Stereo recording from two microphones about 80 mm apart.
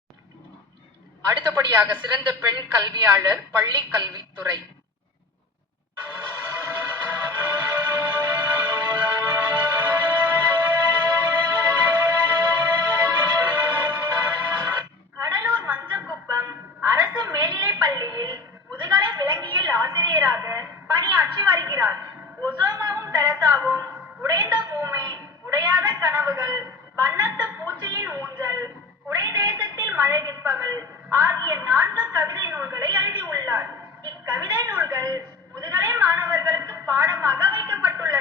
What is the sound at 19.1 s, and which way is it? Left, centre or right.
Music, right.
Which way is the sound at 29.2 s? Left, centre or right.
Right.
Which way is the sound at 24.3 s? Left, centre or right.
Right.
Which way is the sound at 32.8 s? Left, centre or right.
Right.